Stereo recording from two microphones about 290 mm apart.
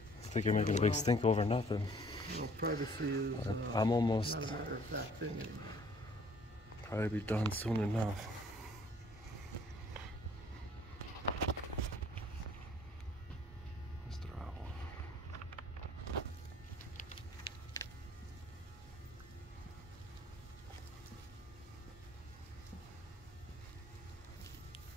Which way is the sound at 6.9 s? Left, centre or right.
Centre.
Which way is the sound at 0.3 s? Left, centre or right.
Left.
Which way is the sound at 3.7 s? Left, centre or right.
Centre.